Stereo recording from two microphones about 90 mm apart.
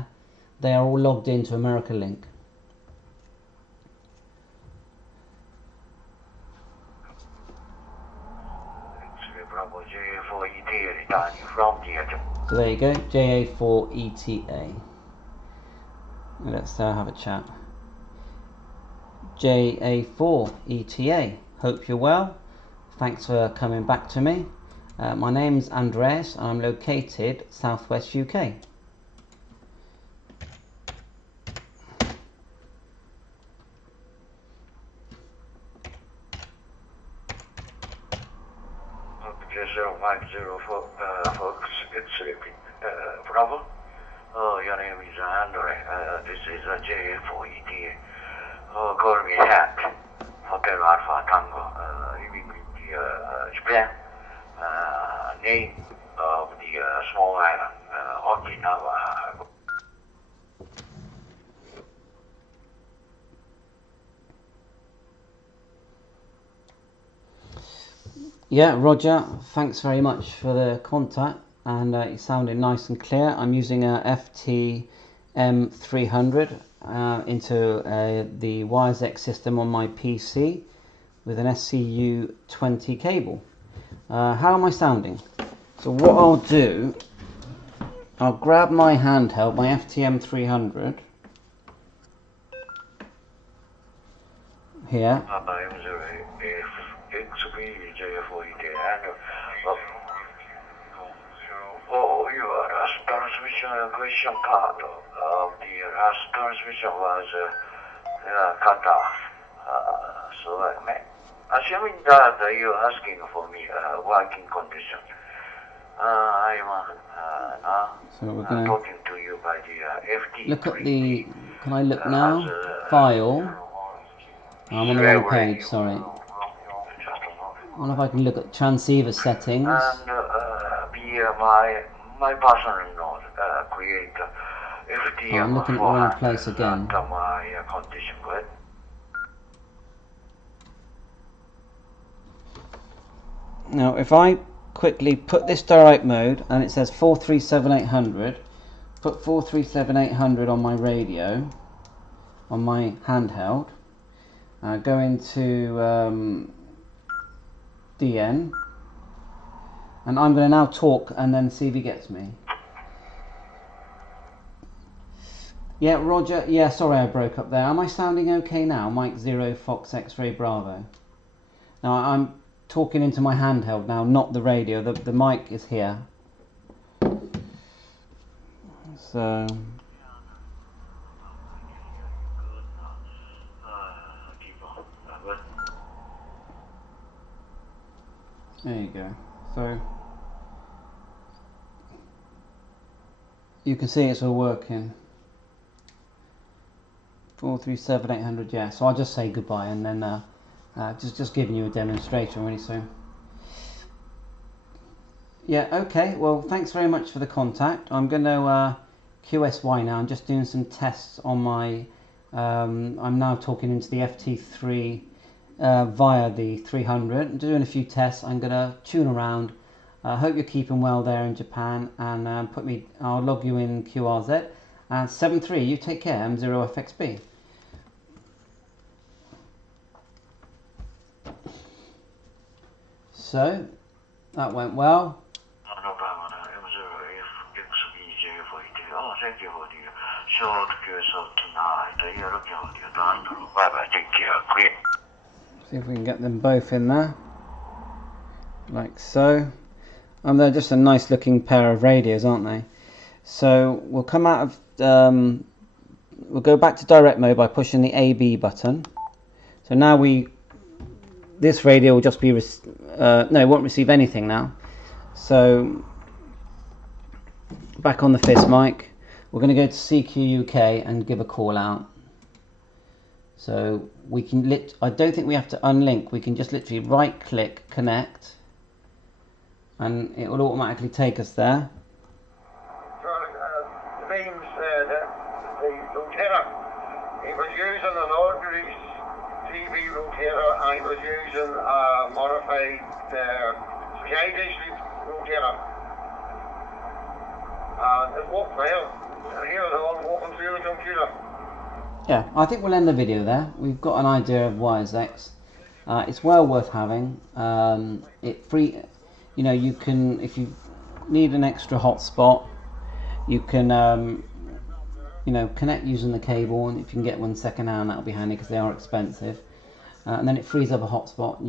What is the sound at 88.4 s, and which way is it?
Speech, 35° left (ahead or behind).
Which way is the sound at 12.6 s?
55° left (ahead or behind).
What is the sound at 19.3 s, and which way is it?
Speech, 55° left (ahead or behind).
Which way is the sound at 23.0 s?
55° left (ahead or behind).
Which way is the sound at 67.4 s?
50° left (ahead or behind).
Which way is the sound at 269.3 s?
40° left (ahead or behind).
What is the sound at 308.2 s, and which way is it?
Speech, 50° left (ahead or behind).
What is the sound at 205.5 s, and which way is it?
Speech, 50° left (ahead or behind).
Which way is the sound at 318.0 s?
45° left (ahead or behind).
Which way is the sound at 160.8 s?
50° left (ahead or behind).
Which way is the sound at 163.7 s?
5° right (ahead or behind).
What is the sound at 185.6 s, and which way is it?
Telephone dialing, 65° left (ahead or behind).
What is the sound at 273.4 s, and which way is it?
Speech, 55° left (ahead or behind).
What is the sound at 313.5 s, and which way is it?
Speech, 40° left (ahead or behind).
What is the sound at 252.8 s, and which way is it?
Speech, 40° left (ahead or behind).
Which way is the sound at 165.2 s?
50° left (ahead or behind).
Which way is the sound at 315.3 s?
60° left (ahead or behind).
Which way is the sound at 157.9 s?
50° left (ahead or behind).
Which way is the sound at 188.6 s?
55° left (ahead or behind).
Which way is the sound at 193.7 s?
45° left (ahead or behind).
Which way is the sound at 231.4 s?
50° left (ahead or behind).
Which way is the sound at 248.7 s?
35° left (ahead or behind).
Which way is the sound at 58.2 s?
5° left (ahead or behind).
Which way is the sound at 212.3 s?
50° left (ahead or behind).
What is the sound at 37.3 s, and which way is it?
Typing, 35° left (ahead or behind).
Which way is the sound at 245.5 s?
35° left (ahead or behind).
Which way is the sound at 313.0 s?
30° left (ahead or behind).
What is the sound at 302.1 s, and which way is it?
Speech, 55° left (ahead or behind).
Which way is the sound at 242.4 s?
30° left (ahead or behind).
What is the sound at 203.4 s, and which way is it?
Owl, 55° left (ahead or behind).